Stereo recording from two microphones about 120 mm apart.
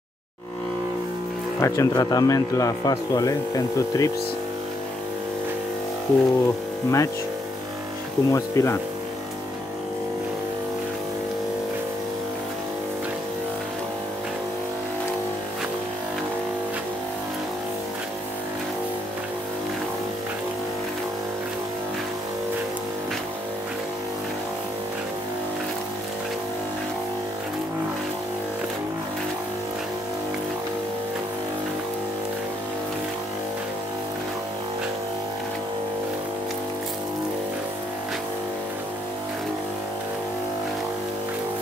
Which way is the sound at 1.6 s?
30° left (ahead or behind).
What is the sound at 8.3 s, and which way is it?
Speech, 25° left (ahead or behind).